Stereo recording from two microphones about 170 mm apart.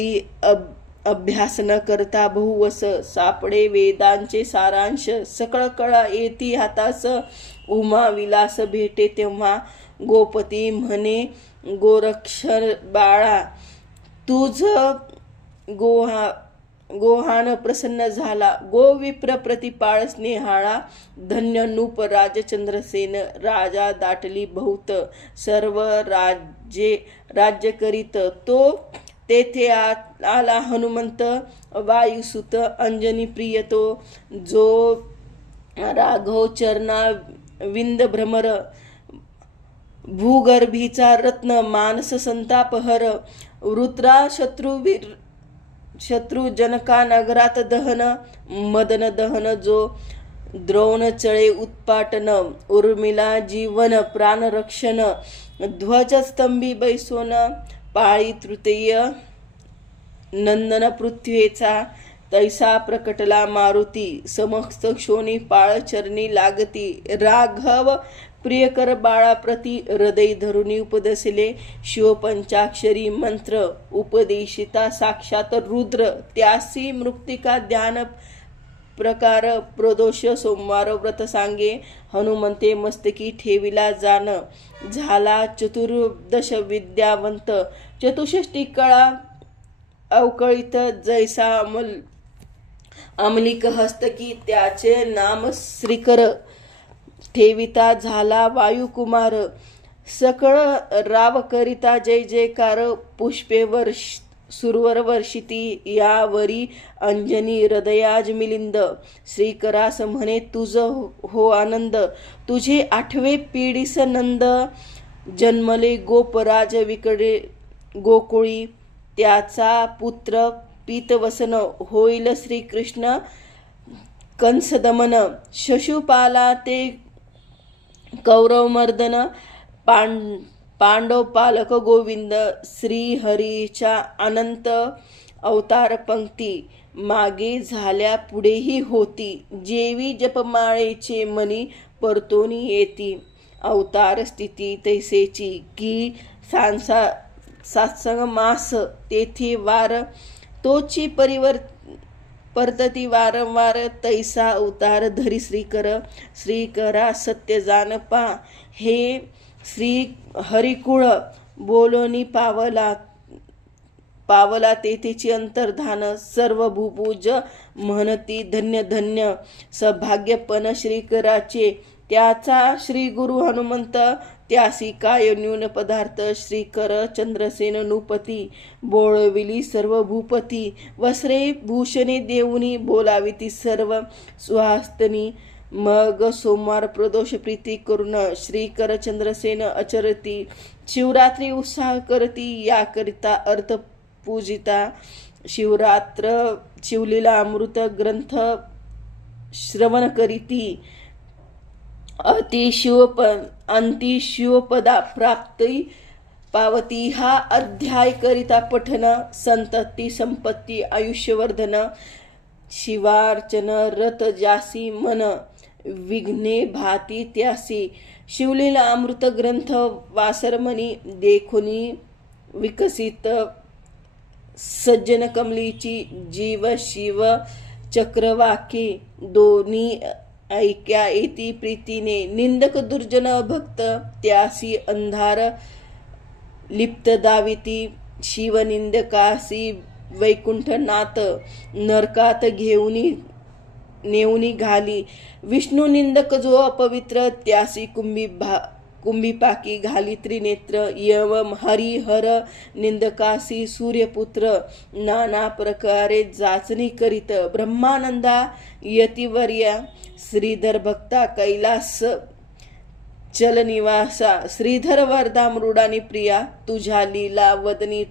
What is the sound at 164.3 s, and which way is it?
Speech, 35° left (ahead or behind).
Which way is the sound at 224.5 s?
35° left (ahead or behind).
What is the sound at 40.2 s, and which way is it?
Speech, 35° left (ahead or behind).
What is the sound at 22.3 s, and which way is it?
Speech, 35° left (ahead or behind).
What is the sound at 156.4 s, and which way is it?
Speech, 35° left (ahead or behind).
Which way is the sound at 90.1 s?
35° left (ahead or behind).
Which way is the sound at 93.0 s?
40° left (ahead or behind).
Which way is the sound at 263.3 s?
40° left (ahead or behind).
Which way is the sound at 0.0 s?
40° left (ahead or behind).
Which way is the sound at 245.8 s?
30° left (ahead or behind).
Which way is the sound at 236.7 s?
35° left (ahead or behind).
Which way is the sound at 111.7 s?
35° left (ahead or behind).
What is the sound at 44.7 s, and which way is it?
Speech, 35° left (ahead or behind).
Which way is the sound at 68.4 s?
40° left (ahead or behind).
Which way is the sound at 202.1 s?
35° left (ahead or behind).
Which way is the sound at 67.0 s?
45° left (ahead or behind).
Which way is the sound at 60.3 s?
35° left (ahead or behind).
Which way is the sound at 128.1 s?
30° left (ahead or behind).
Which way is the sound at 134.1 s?
35° left (ahead or behind).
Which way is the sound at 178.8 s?
30° left (ahead or behind).